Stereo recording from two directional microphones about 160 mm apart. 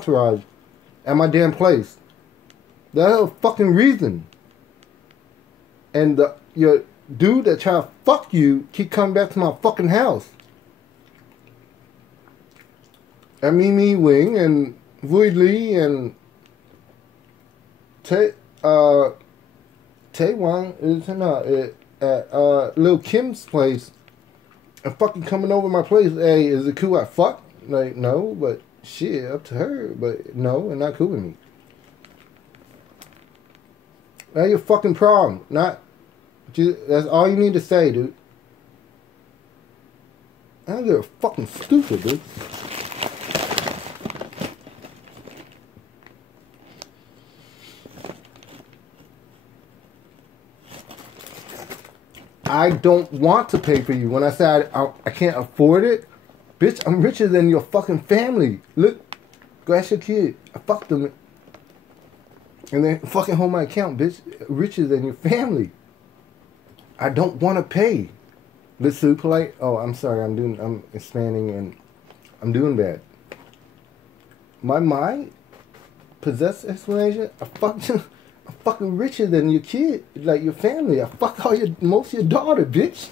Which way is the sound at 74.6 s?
20° right (ahead or behind).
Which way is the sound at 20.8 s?
35° right (ahead or behind).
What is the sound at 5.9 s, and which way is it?
Speech, 25° right (ahead or behind).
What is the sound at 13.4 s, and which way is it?
Speech, 25° right (ahead or behind).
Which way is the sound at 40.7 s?
25° right (ahead or behind).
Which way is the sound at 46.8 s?
40° right (ahead or behind).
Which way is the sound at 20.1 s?
25° right (ahead or behind).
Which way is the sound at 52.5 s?
25° right (ahead or behind).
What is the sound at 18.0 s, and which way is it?
Speech, 30° right (ahead or behind).